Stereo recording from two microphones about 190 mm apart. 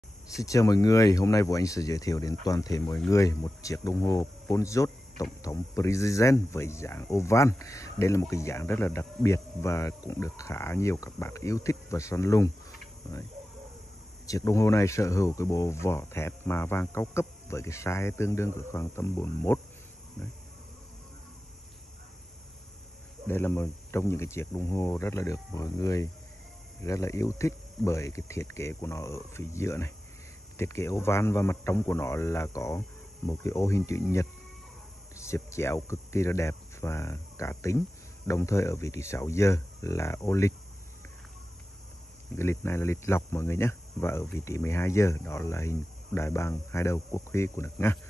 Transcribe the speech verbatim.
Xin chào mọi người, hôm nay Vũ Anh sẽ giới thiệu đến toàn thể mọi người một chiếc đồng hồ Ponzot tổng thống Precision với dáng oval. Đây là một cái dáng rất là đặc biệt và cũng được khá nhiều các bạn yêu thích và săn lùng. Đấy. Chiếc đồng hồ này sở hữu cái bộ vỏ thép mạ vàng cao cấp với cái size tương đương với khoảng tầm bốn mươi mốt. Đấy. Đây là một trong những cái chiếc đồng hồ rất là được mọi người rất là yêu thích bởi cái thiết kế của nó ở phía giữa này. Thiết kế oval và mặt trong của nó là có một cái ô hình chữ nhật xếp chéo cực kỳ là đẹp và cá tính. Đồng thời ở vị trí sáu giờ là ô lịch. Cái lịch này là lịch lọc mọi người nhé. Và ở vị trí mười hai giờ đó là hình đại bàng hai đầu quốc huy của nước Nga.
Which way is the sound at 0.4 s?
15° left (ahead or behind).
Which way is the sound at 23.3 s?
10° left (ahead or behind).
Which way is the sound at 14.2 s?
15° left (ahead or behind).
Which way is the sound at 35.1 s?
15° left (ahead or behind).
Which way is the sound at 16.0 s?
10° left (ahead or behind).